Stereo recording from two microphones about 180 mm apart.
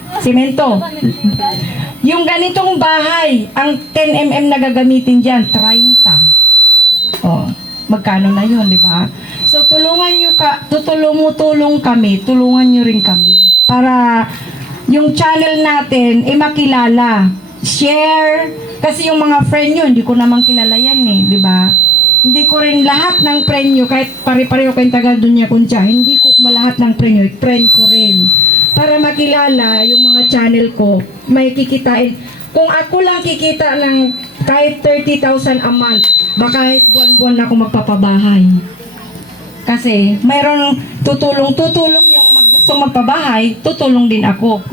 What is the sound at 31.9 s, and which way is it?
Speech, 60° left (ahead or behind).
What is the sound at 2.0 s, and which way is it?
A woman's voice, 10° left (ahead or behind).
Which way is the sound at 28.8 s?
55° left (ahead or behind).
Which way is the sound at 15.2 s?
Centre (ahead or behind).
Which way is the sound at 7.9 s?
5° left (ahead or behind).